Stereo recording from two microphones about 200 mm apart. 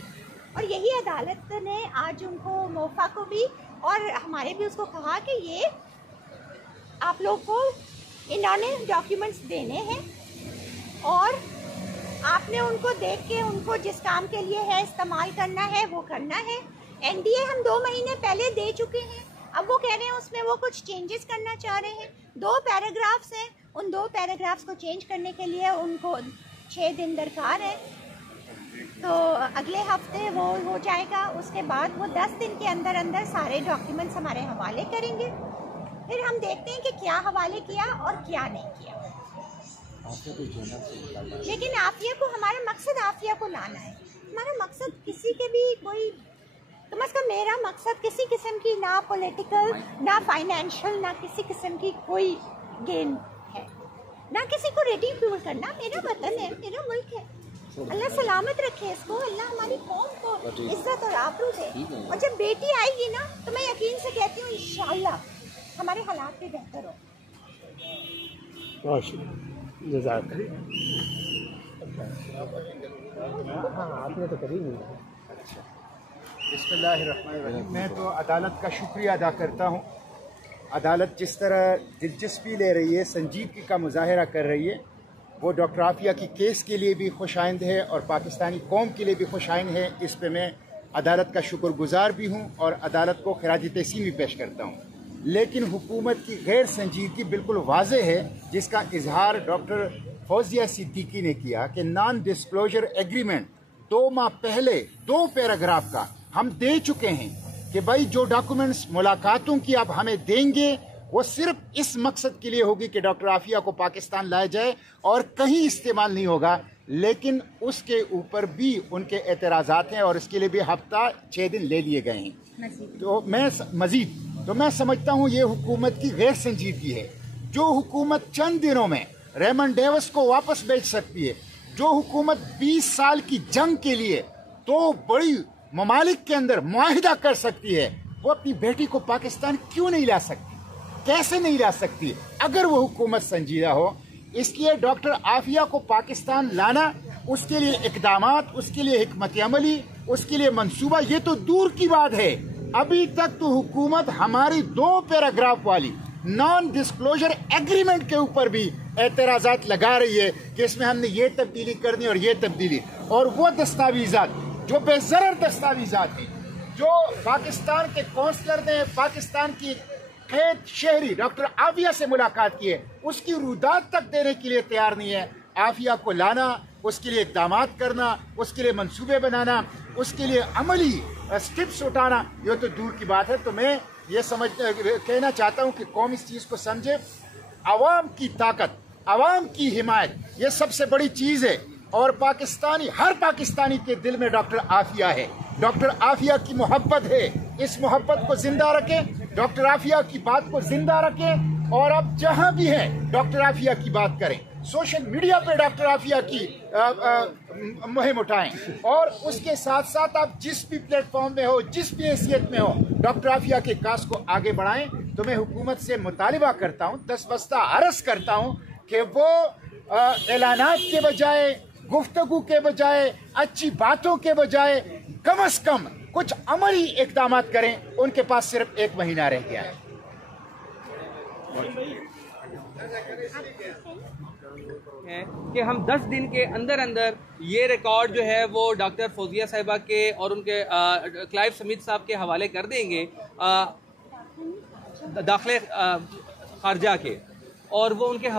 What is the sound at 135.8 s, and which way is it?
Speech, centre (ahead or behind).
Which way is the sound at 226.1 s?
Centre (ahead or behind).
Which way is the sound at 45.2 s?
10° right (ahead or behind).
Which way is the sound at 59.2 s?
15° right (ahead or behind).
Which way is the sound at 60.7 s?
15° right (ahead or behind).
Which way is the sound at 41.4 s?
Centre (ahead or behind).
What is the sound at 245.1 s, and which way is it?
Speech, centre (ahead or behind).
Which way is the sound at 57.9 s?
10° left (ahead or behind).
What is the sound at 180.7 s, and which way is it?
A man's voice, centre (ahead or behind).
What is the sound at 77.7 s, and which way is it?
Speech, 10° right (ahead or behind).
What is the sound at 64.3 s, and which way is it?
A child's voice, 15° right (ahead or behind).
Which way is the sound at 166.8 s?
5° left (ahead or behind).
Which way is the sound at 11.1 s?
5° left (ahead or behind).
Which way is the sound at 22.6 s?
Centre (ahead or behind).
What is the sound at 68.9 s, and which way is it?
Speech, 30° left (ahead or behind).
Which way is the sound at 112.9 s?
5° left (ahead or behind).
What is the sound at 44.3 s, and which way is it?
A woman's voice, 15° right (ahead or behind).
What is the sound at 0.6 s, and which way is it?
Speech, centre (ahead or behind).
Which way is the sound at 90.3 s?
5° left (ahead or behind).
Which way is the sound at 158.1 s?
5° left (ahead or behind).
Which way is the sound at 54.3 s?
5° left (ahead or behind).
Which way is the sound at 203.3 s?
Centre (ahead or behind).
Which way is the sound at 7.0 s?
Centre (ahead or behind).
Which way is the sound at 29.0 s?
5° left (ahead or behind).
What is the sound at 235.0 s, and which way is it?
Speech, 5° left (ahead or behind).